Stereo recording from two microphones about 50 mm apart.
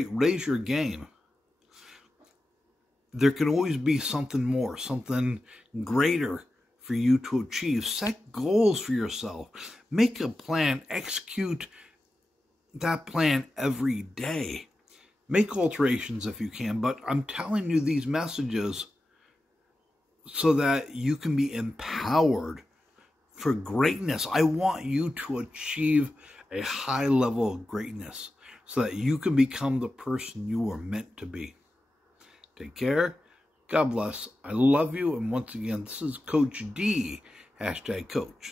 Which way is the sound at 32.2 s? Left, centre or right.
Centre.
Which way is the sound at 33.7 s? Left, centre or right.
Centre.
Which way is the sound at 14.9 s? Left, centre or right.
Centre.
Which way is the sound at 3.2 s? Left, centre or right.
Centre.